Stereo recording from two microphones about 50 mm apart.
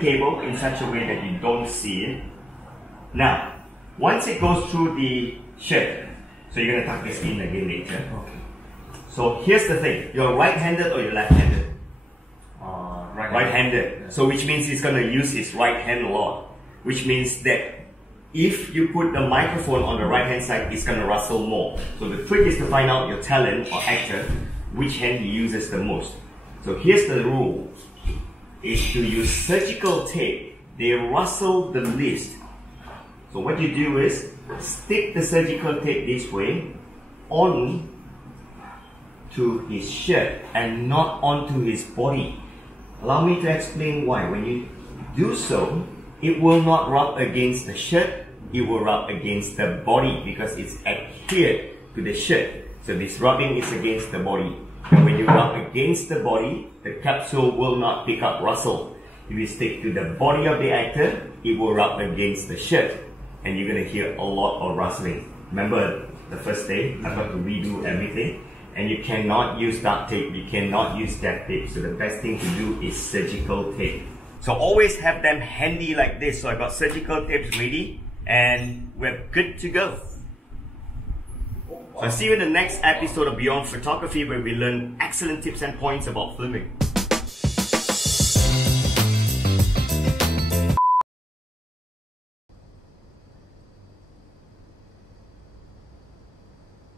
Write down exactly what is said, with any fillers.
cable in such a way that you don't see it. Now, once it goes through the shirt, so you're going to tuck this in again later. Okay. So here's the thing, you're right-handed or you're left-handed? Uh, right-handed. Right-handed. Yeah. So which means he's going to use his right hand a lot. Which means that if you put the microphone on the right-hand side, it's going to rustle more. So the trick is to find out your talent or actor, which hand he uses the most. So here's the rule, is to use surgical tape. They rustle the least. So what you do is, stick the surgical tape this way, on to his shirt and not onto his body. Allow me to explain why. When you do so, it will not rub against the shirt, it will rub against the body because it's adhered to the shirt. So this rubbing is against the body. And when you rub against the body, the capsule will not pick up rustle. If you stick to the body of the actor, it will rub against the shirt and you're going to hear a lot of rustling. Remember the first day, I've got to redo everything. And you cannot use duct tape, you cannot use duct tape. So the best thing to do is surgical tape. So always have them handy like this. So I got surgical tapes ready and we're good to go. So I'll see you in the next episode of Beyond Photography where we learn excellent tips and points about filming.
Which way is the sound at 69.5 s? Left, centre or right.
Right.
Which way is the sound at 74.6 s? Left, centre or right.
Left.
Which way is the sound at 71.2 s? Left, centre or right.
Centre.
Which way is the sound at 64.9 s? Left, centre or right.
Left.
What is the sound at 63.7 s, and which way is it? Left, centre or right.
A man's voice, right.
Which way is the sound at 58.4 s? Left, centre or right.
Right.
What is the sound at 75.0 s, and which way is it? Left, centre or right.
Speech, left.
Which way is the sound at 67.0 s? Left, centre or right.
Right.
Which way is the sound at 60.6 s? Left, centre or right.
Right.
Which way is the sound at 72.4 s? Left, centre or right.
Centre.